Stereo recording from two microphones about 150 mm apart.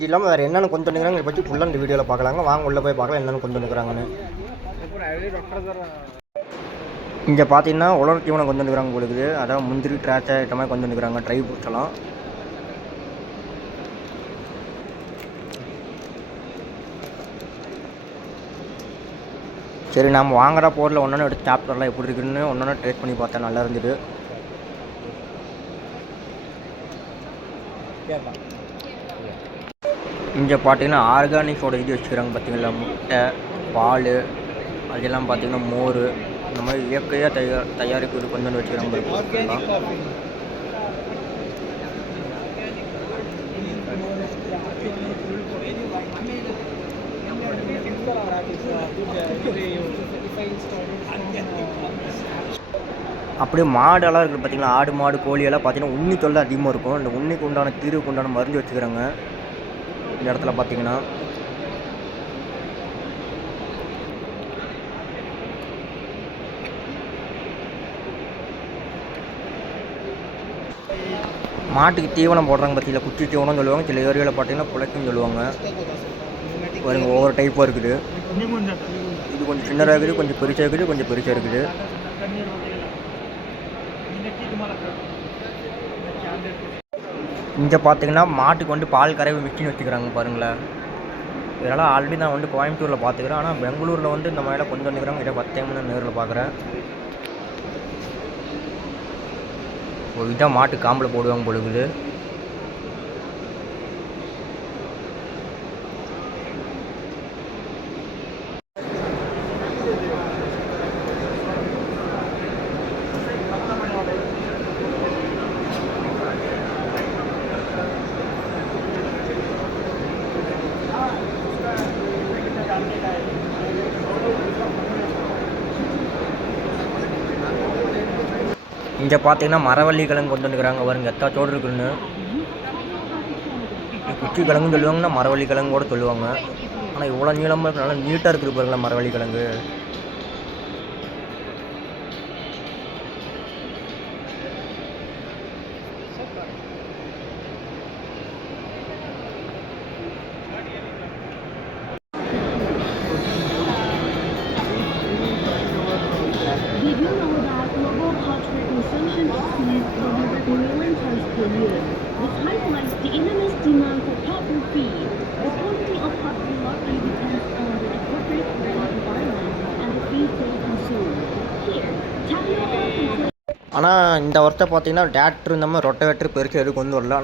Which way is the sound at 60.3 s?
20° right (ahead or behind).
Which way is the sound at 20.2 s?
10° right (ahead or behind).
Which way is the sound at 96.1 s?
20° right (ahead or behind).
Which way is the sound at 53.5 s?
10° right (ahead or behind).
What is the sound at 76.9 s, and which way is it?
Speech, 15° right (ahead or behind).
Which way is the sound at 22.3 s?
10° right (ahead or behind).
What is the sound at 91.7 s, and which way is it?
Speech, 15° right (ahead or behind).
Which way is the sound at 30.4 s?
5° right (ahead or behind).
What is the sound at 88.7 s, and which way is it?
Speech, 15° right (ahead or behind).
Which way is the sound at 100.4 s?
15° right (ahead or behind).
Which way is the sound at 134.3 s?
15° right (ahead or behind).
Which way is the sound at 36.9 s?
10° right (ahead or behind).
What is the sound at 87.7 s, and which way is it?
Speech, 20° right (ahead or behind).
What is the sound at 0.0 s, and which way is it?
Speech, 25° right (ahead or behind).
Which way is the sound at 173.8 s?
35° right (ahead or behind).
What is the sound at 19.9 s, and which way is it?
Speech, 20° right (ahead or behind).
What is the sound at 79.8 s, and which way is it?
Speech, 15° right (ahead or behind).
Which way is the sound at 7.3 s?
20° right (ahead or behind).